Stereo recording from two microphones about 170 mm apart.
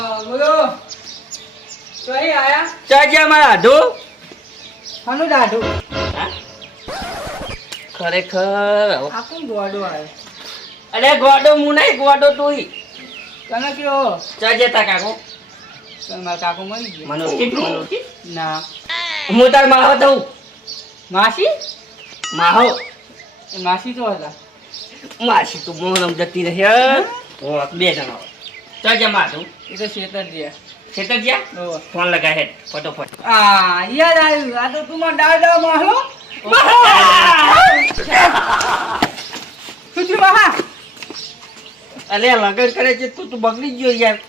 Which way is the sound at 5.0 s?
15° left (ahead or behind).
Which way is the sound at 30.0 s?
15° left (ahead or behind).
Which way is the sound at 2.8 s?
5° left (ahead or behind).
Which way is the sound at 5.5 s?
Centre (ahead or behind).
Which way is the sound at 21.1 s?
10° left (ahead or behind).